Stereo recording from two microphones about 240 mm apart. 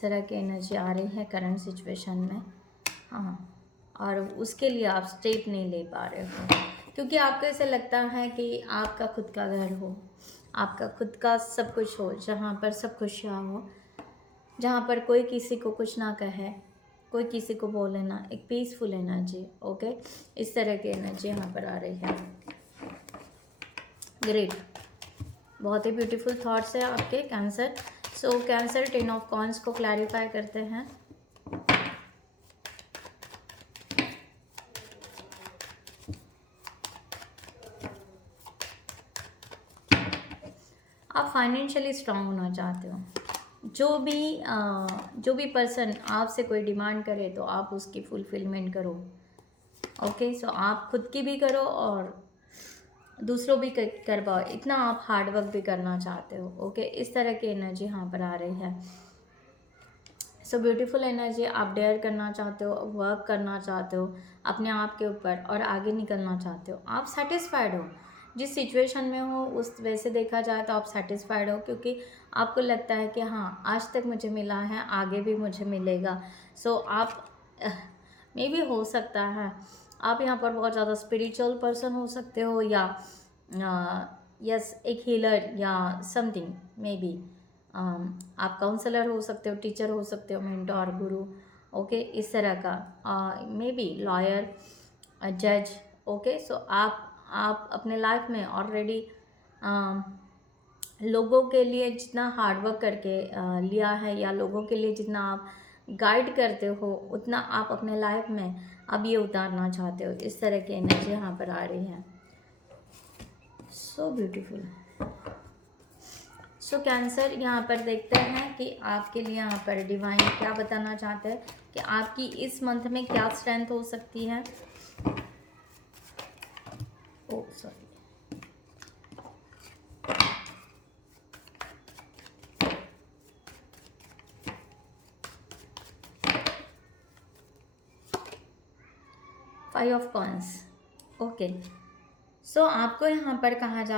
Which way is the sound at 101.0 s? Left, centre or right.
Centre.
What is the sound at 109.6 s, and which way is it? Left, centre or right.
A woman's voice, centre.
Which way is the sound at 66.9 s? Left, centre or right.
Right.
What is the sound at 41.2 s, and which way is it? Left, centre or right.
A woman's voice, centre.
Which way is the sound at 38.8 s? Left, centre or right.
Left.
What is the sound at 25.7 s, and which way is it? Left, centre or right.
A woman's voice, centre.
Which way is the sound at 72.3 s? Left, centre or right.
Right.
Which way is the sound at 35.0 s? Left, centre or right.
Centre.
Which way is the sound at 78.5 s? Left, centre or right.
Centre.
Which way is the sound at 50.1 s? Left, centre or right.
Centre.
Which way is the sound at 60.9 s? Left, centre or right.
Right.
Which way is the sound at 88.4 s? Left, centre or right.
Centre.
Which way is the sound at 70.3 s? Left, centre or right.
Right.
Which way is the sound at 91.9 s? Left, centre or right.
Centre.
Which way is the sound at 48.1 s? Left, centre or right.
Centre.